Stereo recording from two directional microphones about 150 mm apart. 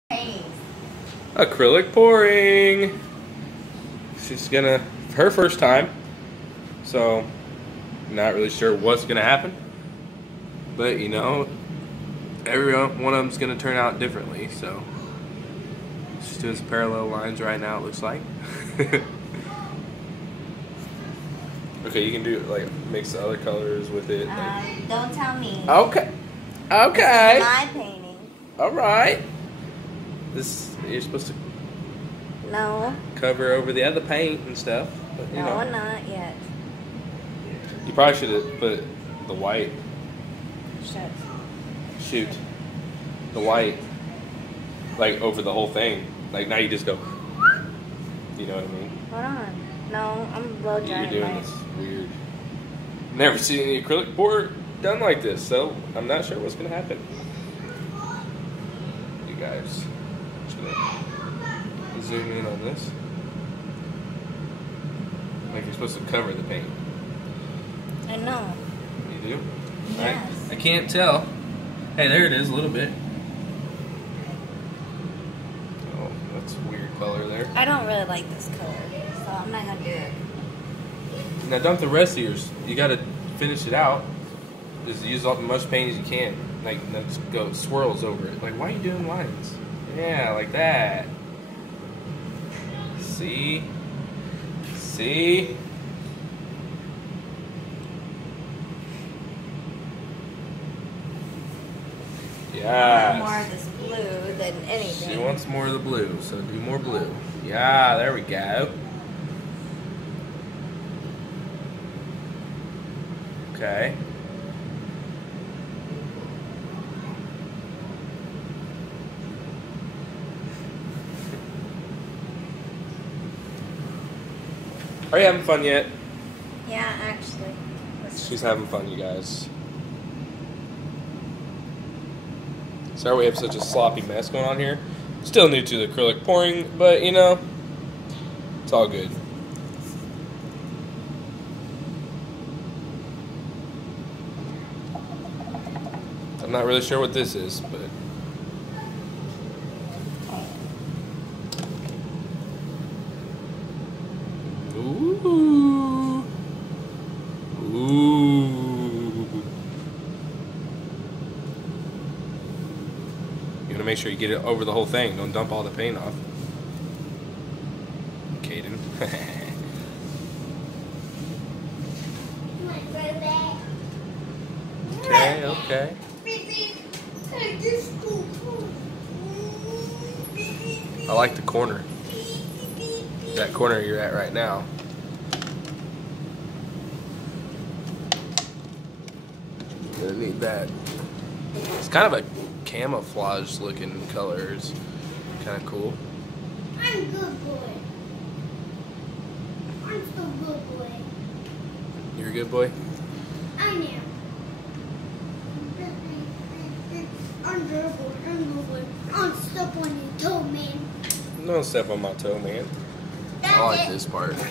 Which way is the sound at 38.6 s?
10° left (ahead or behind).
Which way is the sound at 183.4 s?
10° right (ahead or behind).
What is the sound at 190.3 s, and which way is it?
Speech, 15° right (ahead or behind).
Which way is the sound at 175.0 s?
5° right (ahead or behind).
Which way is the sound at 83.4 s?
15° left (ahead or behind).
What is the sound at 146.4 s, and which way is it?
Speech, centre (ahead or behind).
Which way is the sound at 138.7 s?
Centre (ahead or behind).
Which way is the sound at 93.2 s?
10° left (ahead or behind).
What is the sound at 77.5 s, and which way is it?
Speech, 35° left (ahead or behind).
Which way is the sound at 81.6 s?
15° left (ahead or behind).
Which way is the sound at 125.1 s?
10° left (ahead or behind).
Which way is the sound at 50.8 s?
15° left (ahead or behind).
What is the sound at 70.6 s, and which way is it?
Speech, 10° left (ahead or behind).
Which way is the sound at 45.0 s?
10° left (ahead or behind).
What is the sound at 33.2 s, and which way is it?
Speech, 10° left (ahead or behind).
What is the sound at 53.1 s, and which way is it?
Speech, 15° left (ahead or behind).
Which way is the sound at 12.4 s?
10° left (ahead or behind).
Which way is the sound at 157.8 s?
Centre (ahead or behind).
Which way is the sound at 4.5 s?
10° left (ahead or behind).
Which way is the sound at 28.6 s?
10° left (ahead or behind).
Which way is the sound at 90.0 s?
15° left (ahead or behind).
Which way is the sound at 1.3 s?
15° left (ahead or behind).